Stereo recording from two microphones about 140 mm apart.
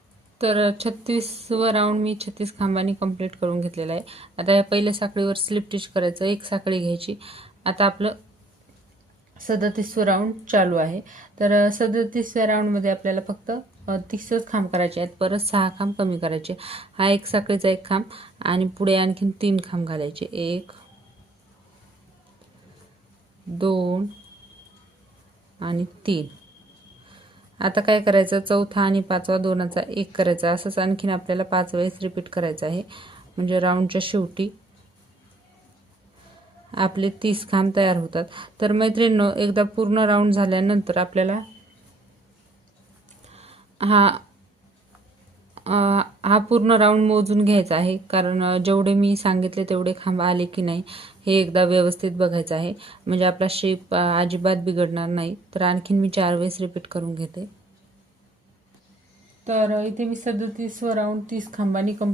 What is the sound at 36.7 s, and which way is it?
A woman's voice, 35° right (ahead or behind).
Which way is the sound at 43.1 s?
50° right (ahead or behind).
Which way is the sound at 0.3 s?
45° right (ahead or behind).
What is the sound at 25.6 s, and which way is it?
A woman's voice, 35° right (ahead or behind).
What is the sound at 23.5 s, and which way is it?
Speech, 40° right (ahead or behind).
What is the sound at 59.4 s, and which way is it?
Speech, 55° right (ahead or behind).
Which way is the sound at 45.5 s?
45° right (ahead or behind).